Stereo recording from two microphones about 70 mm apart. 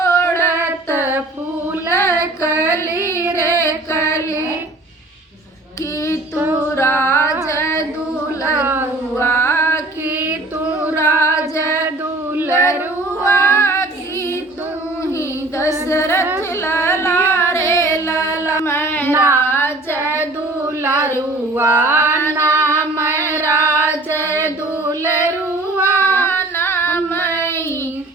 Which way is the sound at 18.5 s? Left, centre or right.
Left.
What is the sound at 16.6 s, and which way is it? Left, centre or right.
Female singing, left.